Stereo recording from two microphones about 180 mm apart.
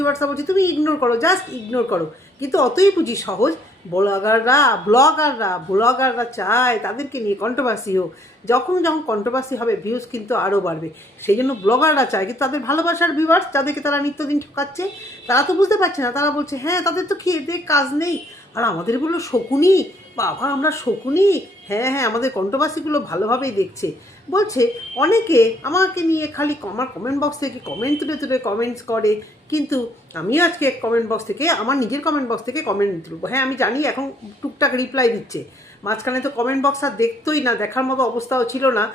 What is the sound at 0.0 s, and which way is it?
Speech, 15° left (ahead or behind).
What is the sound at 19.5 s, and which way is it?
A woman's voice, 15° left (ahead or behind).